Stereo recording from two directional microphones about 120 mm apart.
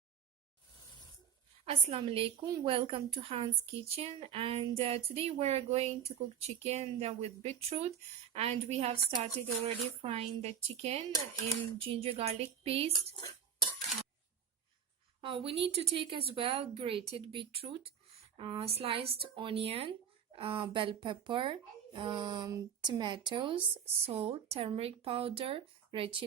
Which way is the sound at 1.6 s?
55° right (ahead or behind).